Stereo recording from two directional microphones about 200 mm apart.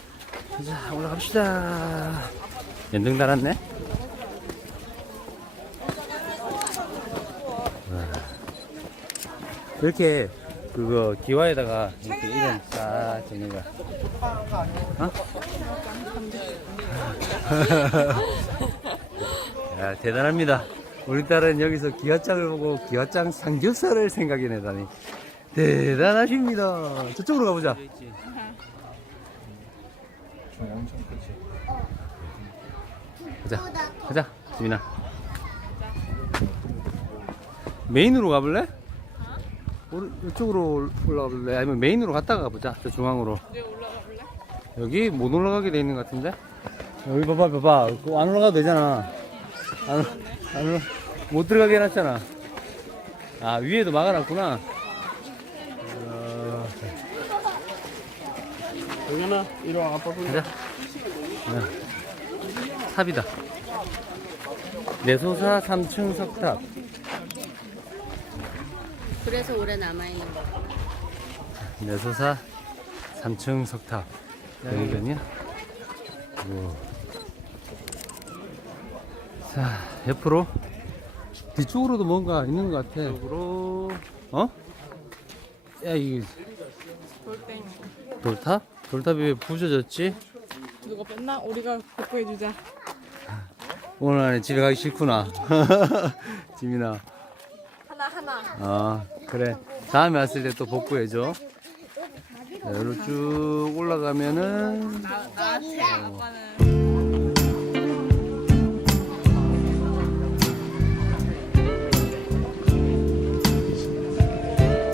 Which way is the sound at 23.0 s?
15° left (ahead or behind).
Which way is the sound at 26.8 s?
25° left (ahead or behind).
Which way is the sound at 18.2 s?
25° left (ahead or behind).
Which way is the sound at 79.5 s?
5° left (ahead or behind).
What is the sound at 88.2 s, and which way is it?
Speech, centre (ahead or behind).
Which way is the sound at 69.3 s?
50° right (ahead or behind).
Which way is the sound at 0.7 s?
Centre (ahead or behind).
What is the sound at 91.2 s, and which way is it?
Speech, 30° right (ahead or behind).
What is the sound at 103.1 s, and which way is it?
Speech, 10° left (ahead or behind).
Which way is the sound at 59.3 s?
30° left (ahead or behind).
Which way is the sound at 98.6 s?
Centre (ahead or behind).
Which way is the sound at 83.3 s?
10° right (ahead or behind).